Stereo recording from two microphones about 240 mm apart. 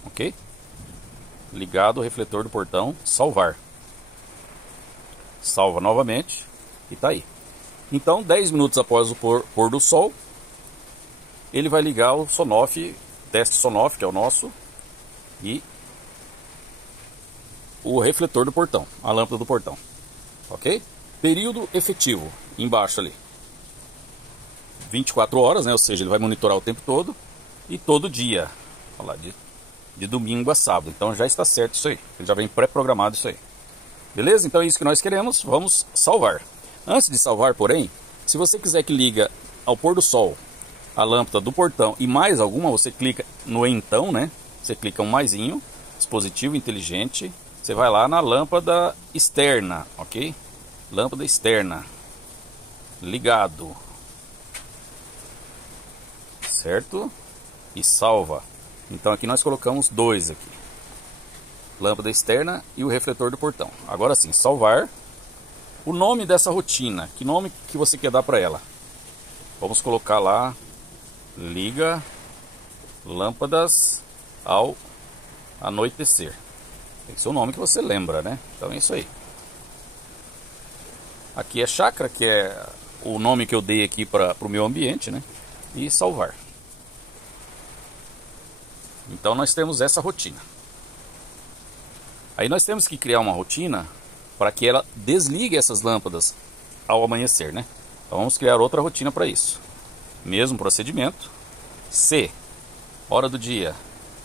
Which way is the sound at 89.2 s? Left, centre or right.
Centre.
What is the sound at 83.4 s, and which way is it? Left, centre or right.
Speech, centre.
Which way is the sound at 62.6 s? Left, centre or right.
Centre.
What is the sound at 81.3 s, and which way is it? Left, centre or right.
Speech, centre.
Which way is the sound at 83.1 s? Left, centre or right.
Centre.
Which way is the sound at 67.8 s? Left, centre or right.
Centre.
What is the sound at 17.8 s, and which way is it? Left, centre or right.
Speech, right.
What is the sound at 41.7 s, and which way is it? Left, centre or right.
Speech, centre.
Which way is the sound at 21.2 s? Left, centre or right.
Centre.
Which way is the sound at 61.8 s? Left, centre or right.
Centre.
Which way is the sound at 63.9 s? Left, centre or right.
Centre.